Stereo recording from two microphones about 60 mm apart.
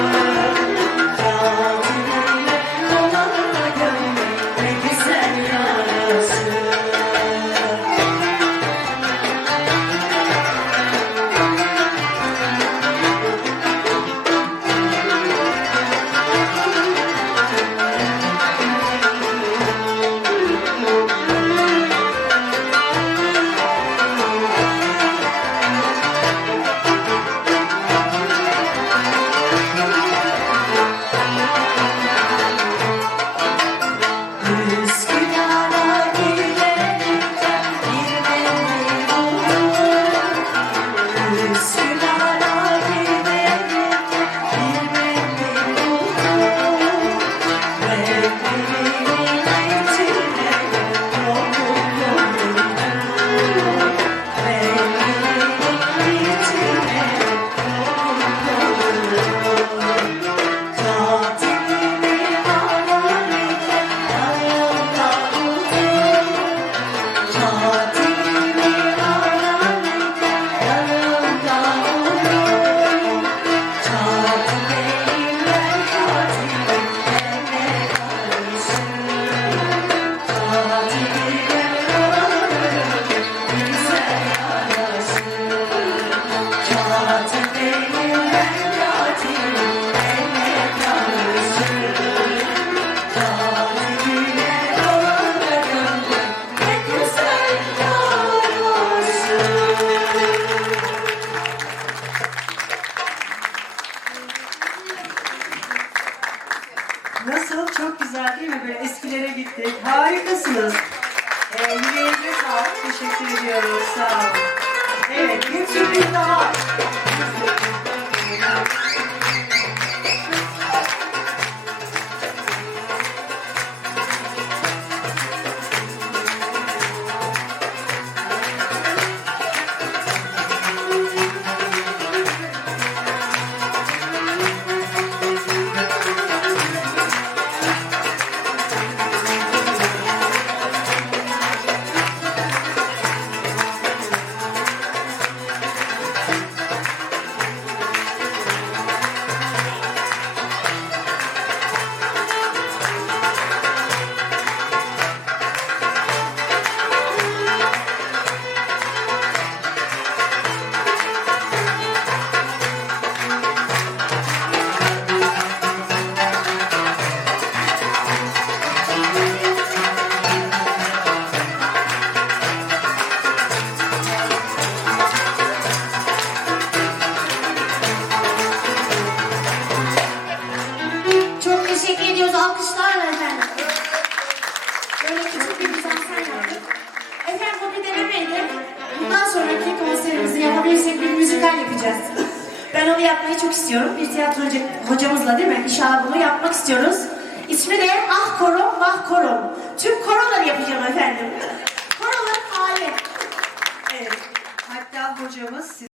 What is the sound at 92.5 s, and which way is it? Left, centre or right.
Music, centre.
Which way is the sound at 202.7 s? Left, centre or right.
Right.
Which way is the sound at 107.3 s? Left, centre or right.
Centre.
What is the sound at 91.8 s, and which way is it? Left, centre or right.
Music, centre.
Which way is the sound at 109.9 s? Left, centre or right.
Centre.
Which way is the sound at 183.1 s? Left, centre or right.
Centre.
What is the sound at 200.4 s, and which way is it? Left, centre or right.
Music, centre.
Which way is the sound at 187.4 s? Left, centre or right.
Centre.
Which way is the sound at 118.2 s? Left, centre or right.
Centre.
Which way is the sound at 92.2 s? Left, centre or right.
Right.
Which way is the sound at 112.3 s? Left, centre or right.
Centre.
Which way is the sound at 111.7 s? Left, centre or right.
Centre.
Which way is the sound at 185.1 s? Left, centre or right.
Centre.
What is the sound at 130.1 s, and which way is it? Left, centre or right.
Music, centre.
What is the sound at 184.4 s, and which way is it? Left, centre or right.
Applause, right.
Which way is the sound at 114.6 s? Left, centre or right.
Centre.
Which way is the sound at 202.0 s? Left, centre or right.
Centre.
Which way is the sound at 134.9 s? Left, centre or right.
Centre.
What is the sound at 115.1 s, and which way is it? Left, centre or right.
Speech, centre.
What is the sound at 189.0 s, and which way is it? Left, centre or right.
Music, centre.